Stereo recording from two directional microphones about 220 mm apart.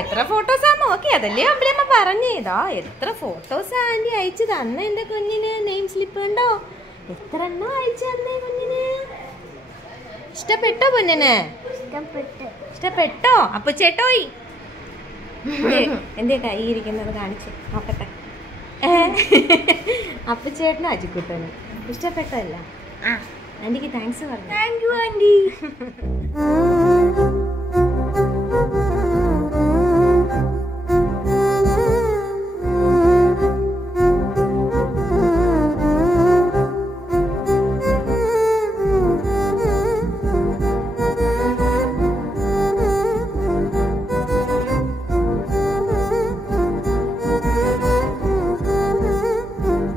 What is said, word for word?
എത്ര ഫോട്ടോസാ നോക്കി അതല്ലേ അമ്പിളിയമ്മ പറഞ്ഞേതാ എത്ര ഫോട്ടോസ് ആന്റി അയച്ചു തന്ന എന്റെ കുഞ്ഞിന് നെയിം സ്ലിപ്പ് ഉണ്ടോ എത്ര എണ്ണം അയച്ചു തന്നേ കുഞ്ഞിന് ഇഷ്ടപ്പെട്ടോ കുഞ്ഞിന് ഇഷ്ടപ്പെട്ടോ അപ്പൊ ചേട്ടോയി എന്റെ കൈ ഇരിക്കുന്നത് കാണിച്ച് നോക്കട്ടെ അപ്പൊ ചേട്ടനും അജിക്കുട്ടനും ഇഷ്ടപ്പെട്ടല്ല ആന്റിക്ക് താങ്ക്സ് പറഞ്ഞു താങ്ക് യു ആന്റി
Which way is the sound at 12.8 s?
15° left (ahead or behind).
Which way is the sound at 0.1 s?
5° left (ahead or behind).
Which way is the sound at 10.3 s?
20° left (ahead or behind).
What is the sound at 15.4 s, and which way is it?
A woman's voice, 5° left (ahead or behind).